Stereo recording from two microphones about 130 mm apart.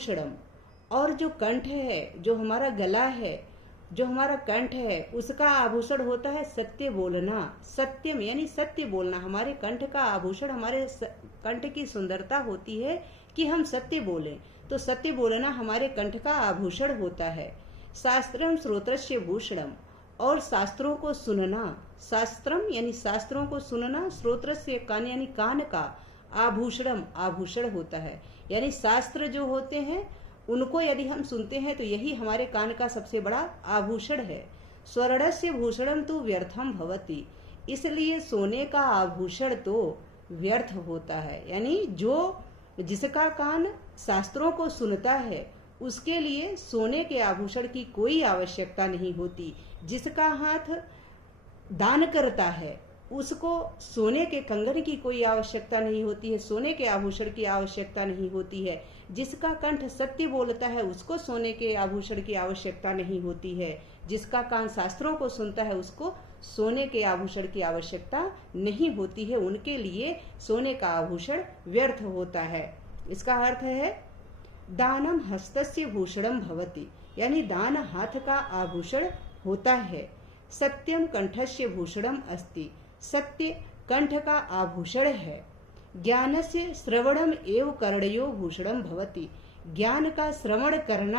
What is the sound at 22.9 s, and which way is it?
Speech, 50° left (ahead or behind).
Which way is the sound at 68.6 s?
50° left (ahead or behind).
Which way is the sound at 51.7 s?
55° left (ahead or behind).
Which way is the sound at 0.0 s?
55° left (ahead or behind).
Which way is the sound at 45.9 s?
50° left (ahead or behind).